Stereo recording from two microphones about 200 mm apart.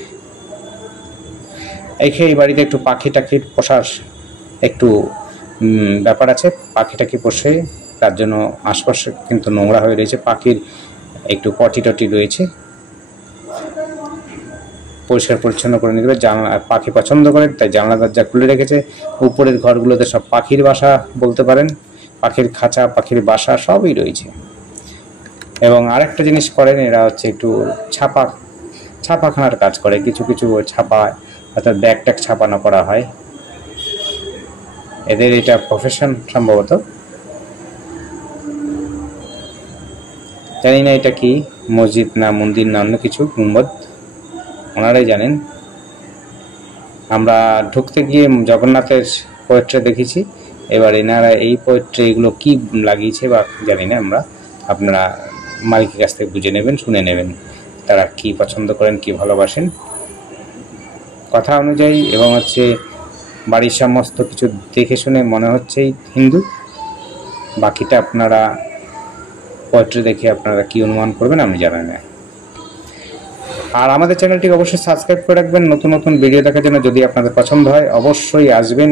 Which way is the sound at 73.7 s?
30° right (ahead or behind).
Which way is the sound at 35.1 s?
30° right (ahead or behind).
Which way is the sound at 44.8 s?
30° right (ahead or behind).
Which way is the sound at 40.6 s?
30° right (ahead or behind).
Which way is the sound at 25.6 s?
30° right (ahead or behind).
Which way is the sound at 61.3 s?
30° right (ahead or behind).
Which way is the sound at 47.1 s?
30° right (ahead or behind).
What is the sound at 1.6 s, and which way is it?
Speech, 35° right (ahead or behind).